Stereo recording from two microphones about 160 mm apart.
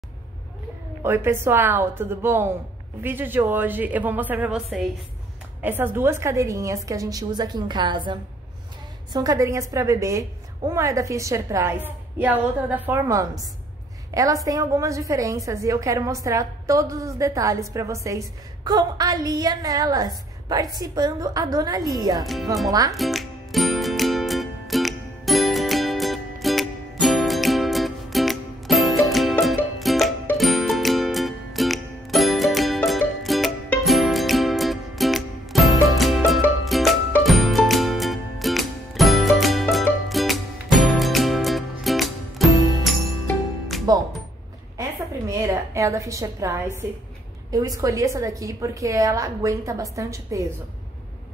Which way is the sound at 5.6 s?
15° right (ahead or behind).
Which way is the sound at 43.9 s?
25° right (ahead or behind).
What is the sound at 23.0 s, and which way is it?
Music, centre (ahead or behind).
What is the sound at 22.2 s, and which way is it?
Speech, centre (ahead or behind).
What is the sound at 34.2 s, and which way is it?
Music, centre (ahead or behind).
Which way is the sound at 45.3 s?
20° right (ahead or behind).